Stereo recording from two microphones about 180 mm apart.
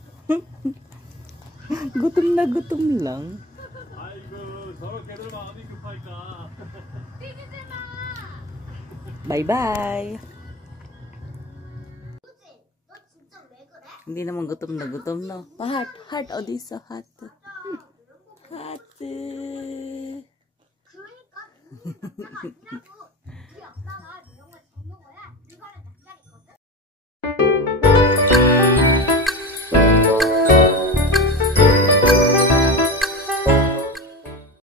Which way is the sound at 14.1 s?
15° left (ahead or behind).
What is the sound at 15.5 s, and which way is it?
A child's voice, 30° left (ahead or behind).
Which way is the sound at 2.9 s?
20° right (ahead or behind).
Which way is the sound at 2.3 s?
5° right (ahead or behind).